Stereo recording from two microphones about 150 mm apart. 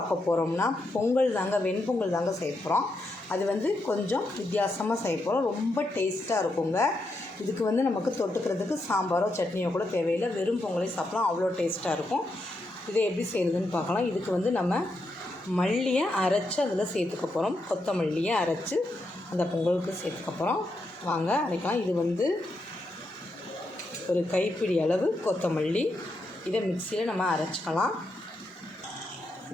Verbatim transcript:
பார்க்க போகிறோம்னா பொங்கல் தாங்க, வெண்பொங்கல் தாங்க செய்ய போகிறோம். அது வந்து கொஞ்சம் வித்தியாசமாக செய்ய போகிறோம். ரொம்ப டேஸ்ட்டாக இருக்குங்க. இதுக்கு வந்து நமக்கு தொட்டுக்கிறதுக்கு சாம்பாரோ சட்னியோ கூட தேவையில்லை, வெறும் பொங்கலே சாப்பிடலாம், அவ்வளோ டேஸ்ட்டாக இருக்கும். இதை எப்படி செய்கிறதுன்னு பார்க்கலாம். இதுக்கு வந்து நம்ம மல்லியை அரைச்சி அதில் சேர்த்துக்க போகிறோம். கொத்தமல்லியை அரைச்சி அந்த பொங்கலுக்கு சேர்த்துக்க போகிறோம். வாங்க அரைக்கலாம். இது வந்து ஒரு கைப்பிடி அளவு கொத்தமல்லி, இதை மிக்சியில் நம்ம அரைச்சிக்கலாம்.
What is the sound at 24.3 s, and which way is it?
A woman's voice, 10° left (ahead or behind).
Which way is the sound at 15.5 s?
5° left (ahead or behind).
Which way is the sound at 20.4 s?
20° left (ahead or behind).